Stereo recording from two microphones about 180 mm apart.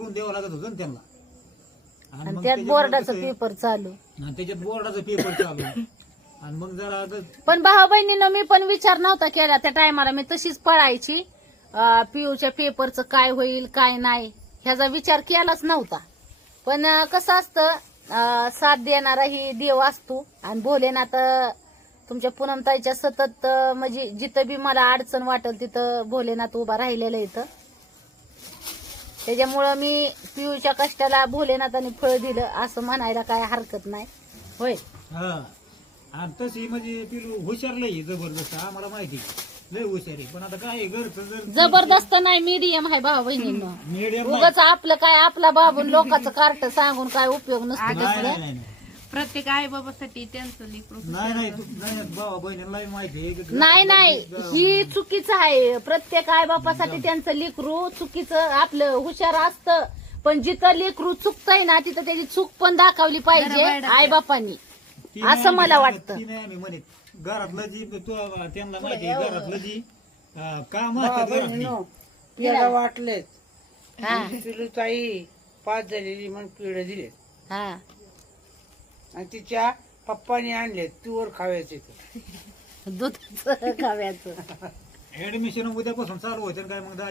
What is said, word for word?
द्यावं लागत होतं ना त्यांना. आणि त्यात बोर्डाचा पेपर चालू त्याच्यात बोर्डाचा पेपर चालू आणि मग जरा पण भाऊ बहिणीनं मी पण विचार नव्हता केला त्या टायमाला. मी तशीच पळायची पीयूच्या पेपरचं काय होईल काय नाही ह्याचा विचार केलाच नव्हता. पण कसं असतं साथ देणारा ही देव असतो आणि भोलेनाथ तुमच्या पूनमताईच्या सतत म्हणजे जिथं बी मला अडचण वाटेल तिथं भोलेनाथ उभा राहिलेलं इथं. त्याच्यामुळं मी पियूच्या कष्टाला भोलेनाथाने फळ दिलं असं म्हणायला काय हरकत नाही. होय आणि तशी म्हणजे पिलू हुशार लई जबरदस्त आम्हाला माहिती लय हुशार आहे. पण आता काय घरचं जर जबरदस्त नाही मीडियम आहे भाऊ बहिणींना. मीडियम उगाच आपलं काय आपला बाबून लोकांचं कार्ट सांगून काय उपयोग नसतो. प्रत्येक आई बाबासाठी त्यांचं नाही नाही भाऊ बहिणीला माहिती नाही नाही ही चुकीचं आहे. प्रत्येक आई बापासाठी त्यांचं लेकरू चुकीचं आपलं हुशार असतं. पण जिथं लेकरू चुकतंय ना तिथं त्याची चूक पण दाखवली पाहिजे आई बापांनी असं मला वाटतं. घरातलं जी त्यांना माहिती आहे घरातलं जी काम त्याला वाटले ताई पाच झालेली मग पिढ दिले आणि तिच्या पप्पाने आणले तूवर खाव्याचे दूध खाव्याचं ऍडमिशन उद्यापासून चालू होते काय मग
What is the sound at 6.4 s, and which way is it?
Speech, 25° left (ahead or behind).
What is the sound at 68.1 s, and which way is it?
A man's voice, 40° left (ahead or behind).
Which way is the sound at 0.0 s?
25° left (ahead or behind).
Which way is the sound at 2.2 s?
15° right (ahead or behind).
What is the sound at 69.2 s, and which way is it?
A man's voice, 50° left (ahead or behind).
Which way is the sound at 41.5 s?
25° right (ahead or behind).